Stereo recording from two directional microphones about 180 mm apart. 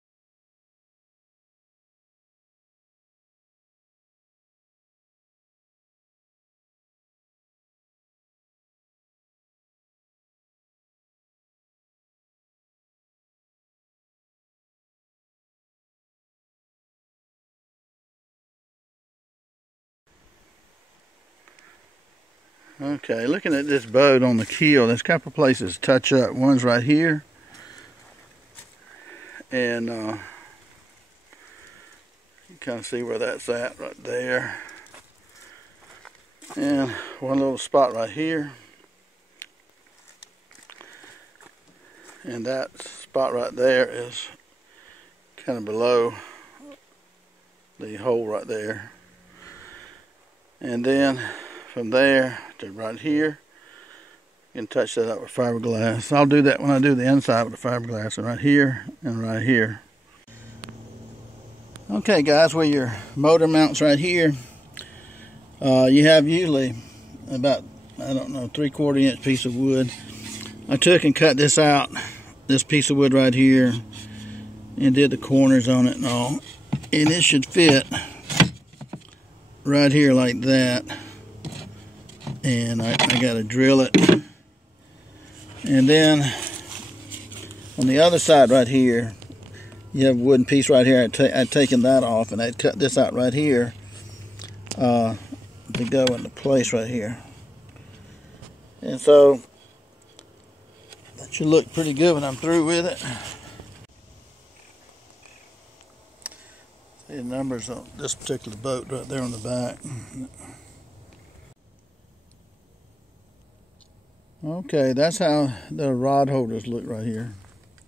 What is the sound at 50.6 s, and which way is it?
Speech, 5° left (ahead or behind).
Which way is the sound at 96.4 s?
15° left (ahead or behind).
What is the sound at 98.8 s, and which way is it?
Speech, centre (ahead or behind).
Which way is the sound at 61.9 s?
10° left (ahead or behind).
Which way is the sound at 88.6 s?
15° left (ahead or behind).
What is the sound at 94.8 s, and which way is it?
Speech, 20° left (ahead or behind).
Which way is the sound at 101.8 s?
30° left (ahead or behind).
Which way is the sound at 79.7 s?
5° left (ahead or behind).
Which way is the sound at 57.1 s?
15° right (ahead or behind).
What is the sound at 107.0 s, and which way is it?
Speech, 5° right (ahead or behind).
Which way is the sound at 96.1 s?
Centre (ahead or behind).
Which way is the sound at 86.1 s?
Centre (ahead or behind).